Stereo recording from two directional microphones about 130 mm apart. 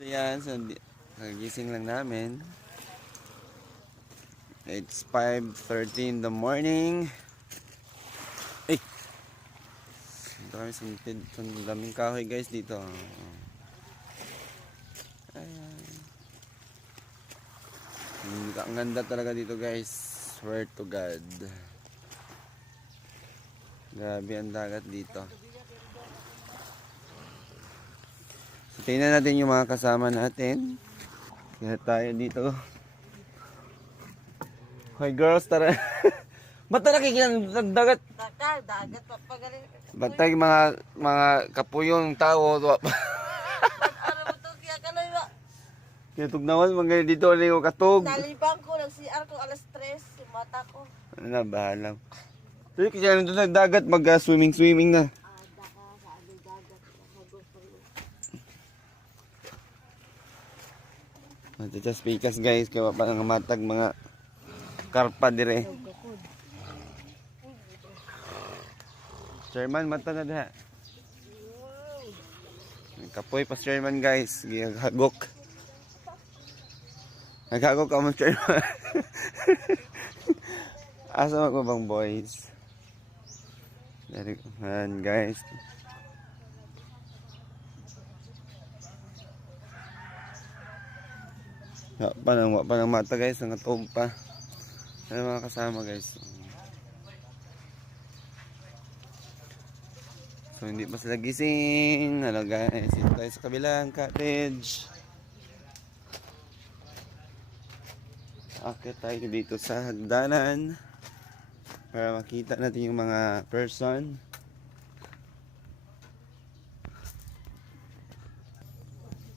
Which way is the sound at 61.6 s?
50° left (ahead or behind).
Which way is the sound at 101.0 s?
20° left (ahead or behind).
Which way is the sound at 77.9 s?
20° left (ahead or behind).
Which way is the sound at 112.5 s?
50° left (ahead or behind).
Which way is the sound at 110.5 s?
45° left (ahead or behind).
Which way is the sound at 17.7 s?
30° right (ahead or behind).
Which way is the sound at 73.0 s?
Centre (ahead or behind).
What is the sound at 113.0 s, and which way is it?
Speech, 65° left (ahead or behind).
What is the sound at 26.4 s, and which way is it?
Vehicle, 35° right (ahead or behind).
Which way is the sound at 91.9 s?
80° left.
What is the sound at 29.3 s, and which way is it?
A man's voice, 20° left (ahead or behind).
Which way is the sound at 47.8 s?
15° left (ahead or behind).